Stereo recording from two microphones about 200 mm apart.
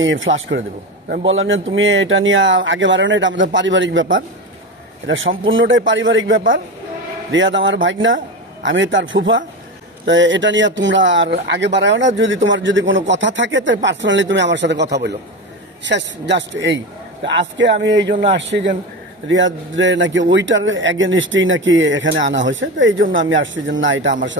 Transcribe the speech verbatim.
Flush করে দেবো। আমি বললাম যে তুমি এটা নিয়ে আগে বাড়ো না, এটা আমাদের পারিবারিক ব্যাপার, এটা সম্পূর্ণটাই পারিবারিক ব্যাপার। রিয়াদ আমার ভাগনা, আমি তার ফুফা, তো এটা নিয়ে তোমরা আর আগে বাড়াও না। যদি তোমার যদি কোনো কথা থাকে তাই পার্সোনালি তুমি আমার সাথে কথা বলো, শেষ, জাস্ট এই। আজকে আমি এই জন্য আসছি যে রিয়াদ নাকি ওইটার এগেনস্টেই নাকি এখানে আনা হয়েছে, তো এই জন্য আমি আসছি যে না, এটা আমার সাথে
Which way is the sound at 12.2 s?
65° right (ahead or behind).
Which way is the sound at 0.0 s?
70° right (ahead or behind).